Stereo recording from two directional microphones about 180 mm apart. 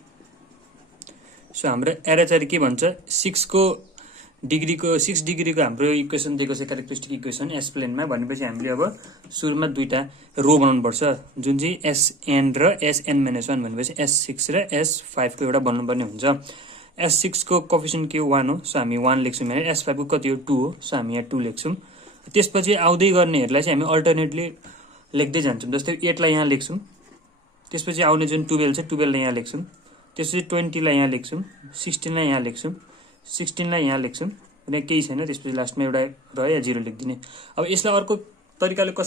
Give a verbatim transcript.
so हाम्रो एरे चाहिँ के भन्छ सिक्स को डिग्री को सिक्स डिग्री को हाम्रो इक्वेसन दिएको छ क्यारेक्टरिस्टिक इक्वेसन एस प्लेनमा भनेपछि हामीले अब सुरुमा दुईटा रो बनाउनु पर्छ जुन चाहिँ एसएन र एसएन माइनस वन भनेपछि एस सिक्स र एस फाइभ को एउटा बनाउनु पर्ने हुन्छ एस सिक्स को कोएफिसिएन्ट के वन हो सो हामी वन लेख्छौं भने एस फाइभ को कति हो टू हो सो हामी यहाँ टू लेख्छौं त्यसपछि आउँदै गर्नेहरुलाई चाहिँ हामी अल्टरनेटली लेख्दै जान्छौं जस्तै एट लाई यहाँ लेख्छौं त्यसपछि आउने जुन ट्वेल्भ छ ट्वेल्भ लाई यहाँ लेख्छौं त्यसपछि ट्वेन्टी लाई यहाँ लेख्छौं सिक्सटीन लाई यहाँ लेख्छौं सिक्सटीन लाई यहाँ लेख्छौं भने केही छैन त्यसपछि लास्टमा एउटा र या जीरो लेख्दिने अब यसलाई अर्को तरिकाले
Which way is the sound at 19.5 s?
35° right (ahead or behind).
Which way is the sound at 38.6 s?
15° right (ahead or behind).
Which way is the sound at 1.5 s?
40° right (ahead or behind).